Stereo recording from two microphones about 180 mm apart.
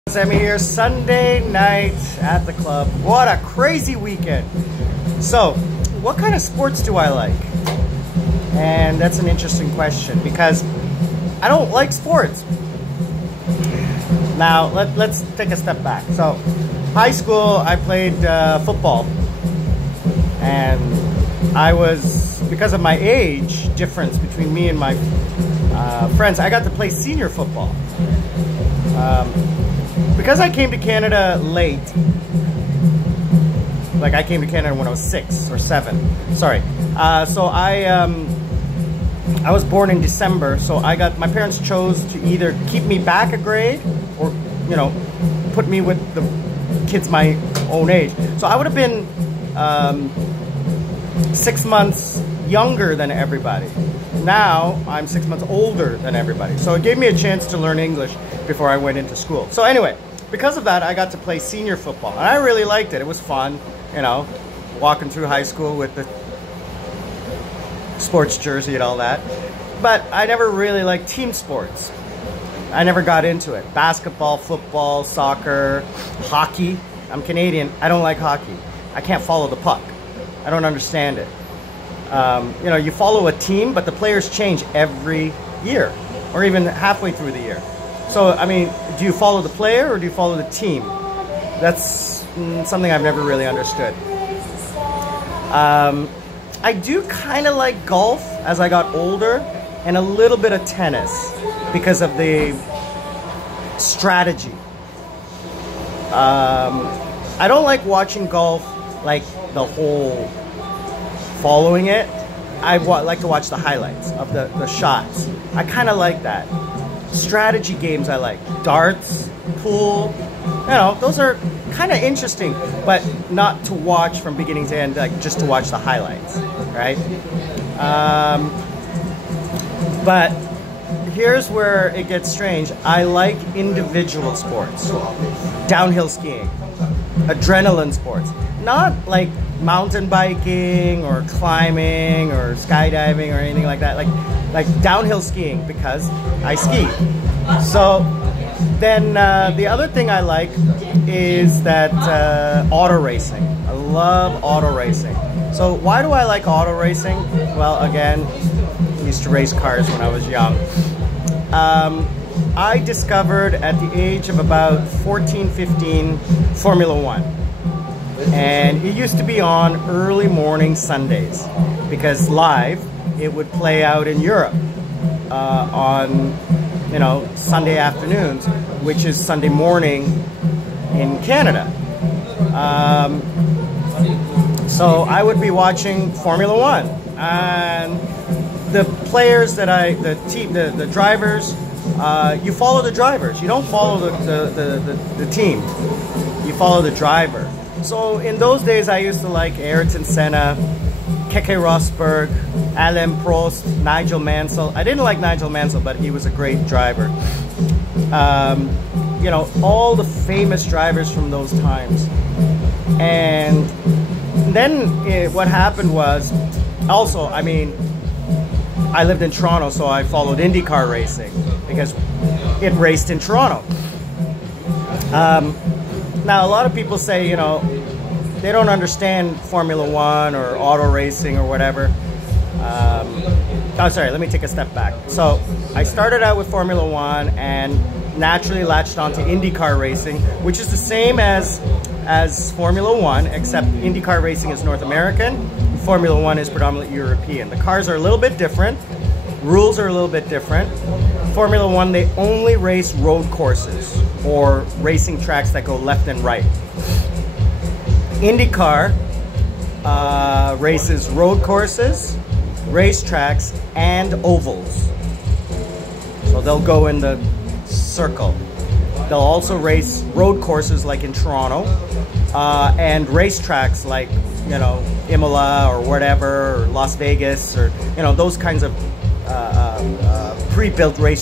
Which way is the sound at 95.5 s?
10° left (ahead or behind).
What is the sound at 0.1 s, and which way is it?
Music, 10° left (ahead or behind).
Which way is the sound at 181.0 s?
10° left (ahead or behind).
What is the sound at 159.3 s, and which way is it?
Music, 10° left (ahead or behind).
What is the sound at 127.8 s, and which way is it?
Speech, 10° left (ahead or behind).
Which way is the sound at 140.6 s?
10° left (ahead or behind).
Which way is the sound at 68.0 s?
10° left (ahead or behind).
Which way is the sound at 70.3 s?
5° left (ahead or behind).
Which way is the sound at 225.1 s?
10° left (ahead or behind).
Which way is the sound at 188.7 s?
10° left (ahead or behind).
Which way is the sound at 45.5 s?
5° left (ahead or behind).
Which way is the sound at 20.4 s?
5° left (ahead or behind).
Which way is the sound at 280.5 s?
10° left (ahead or behind).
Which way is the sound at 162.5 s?
10° left (ahead or behind).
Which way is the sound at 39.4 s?
10° left (ahead or behind).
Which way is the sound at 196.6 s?
5° left (ahead or behind).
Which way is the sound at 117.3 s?
10° left (ahead or behind).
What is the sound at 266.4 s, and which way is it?
Speech, 10° left (ahead or behind).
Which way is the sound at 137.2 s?
15° left (ahead or behind).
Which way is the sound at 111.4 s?
10° left (ahead or behind).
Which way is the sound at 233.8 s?
10° left (ahead or behind).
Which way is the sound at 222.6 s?
10° left (ahead or behind).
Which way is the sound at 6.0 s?
10° left (ahead or behind).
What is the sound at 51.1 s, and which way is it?
Speech, 10° left (ahead or behind).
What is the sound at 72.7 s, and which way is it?
Speech, 10° left (ahead or behind).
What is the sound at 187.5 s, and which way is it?
Music, 5° left (ahead or behind).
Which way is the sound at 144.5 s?
10° left (ahead or behind).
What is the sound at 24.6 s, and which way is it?
Speech, 5° left (ahead or behind).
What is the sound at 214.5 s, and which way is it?
A man's voice, 10° left (ahead or behind).